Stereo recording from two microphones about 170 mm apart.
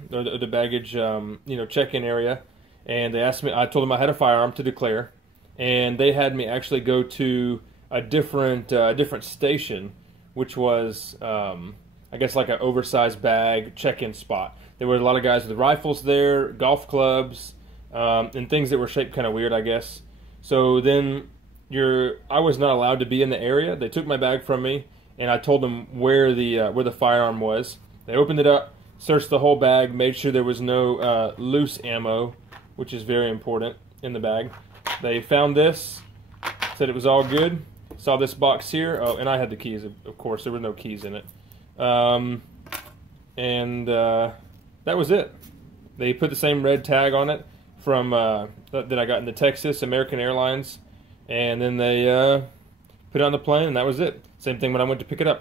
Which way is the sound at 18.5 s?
35° right (ahead or behind).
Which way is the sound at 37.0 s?
35° right (ahead or behind).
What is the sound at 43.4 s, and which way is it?
Speech, 35° right (ahead or behind).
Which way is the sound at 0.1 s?
35° right (ahead or behind).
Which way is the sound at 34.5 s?
10° right (ahead or behind).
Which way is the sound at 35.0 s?
35° right (ahead or behind).